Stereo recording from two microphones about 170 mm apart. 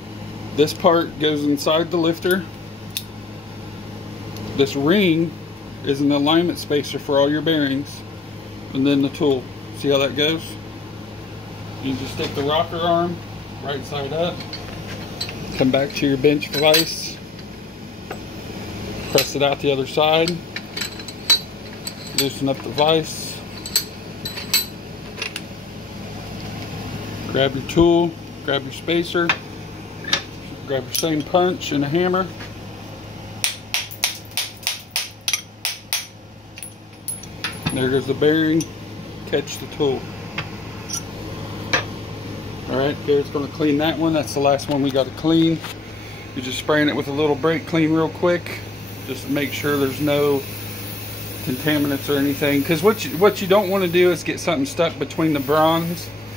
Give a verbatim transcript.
This part goes inside the lifter. This ring is an alignment spacer for all your bearings. And then the tool. See how that goes? You just stick the rocker arm right side up. Come back to your bench vise. Press it out the other side. Loosen up the vise. Grab your tool. Grab your spacer. Grab your same punch and a hammer. There goes the bearing. Catch the tool. Alright, Garrett's going to clean that one. That's the last one we got to clean. You're just spraying it with a little brake clean real quick. Just to make sure there's no contaminants or anything. Because what you, what you don't want to do is get something stuck between the bronze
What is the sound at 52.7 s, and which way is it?
Speech, centre (ahead or behind).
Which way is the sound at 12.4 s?
40° left (ahead or behind).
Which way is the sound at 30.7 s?
30° left (ahead or behind).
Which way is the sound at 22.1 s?
45° left (ahead or behind).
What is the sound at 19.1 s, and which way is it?
Speech, 45° left (ahead or behind).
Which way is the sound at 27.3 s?
45° left (ahead or behind).